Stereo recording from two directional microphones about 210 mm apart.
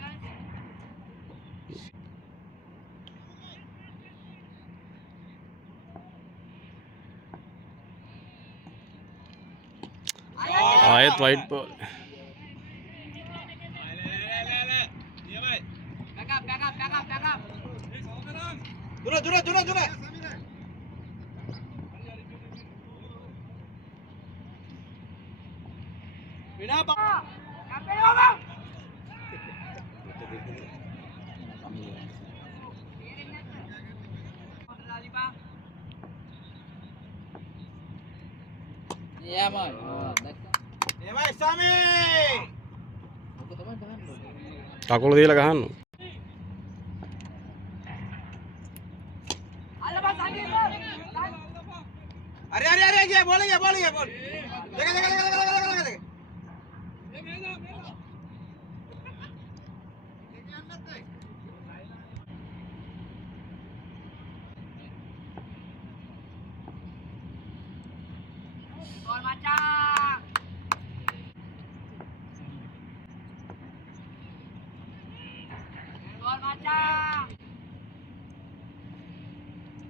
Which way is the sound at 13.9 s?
50° left (ahead or behind).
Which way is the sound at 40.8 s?
45° left (ahead or behind).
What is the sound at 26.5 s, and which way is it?
Speech, 50° left (ahead or behind).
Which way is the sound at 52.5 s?
50° left (ahead or behind).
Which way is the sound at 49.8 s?
50° left (ahead or behind).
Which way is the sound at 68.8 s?
50° left (ahead or behind).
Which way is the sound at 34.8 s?
55° left (ahead or behind).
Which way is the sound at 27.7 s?
50° left (ahead or behind).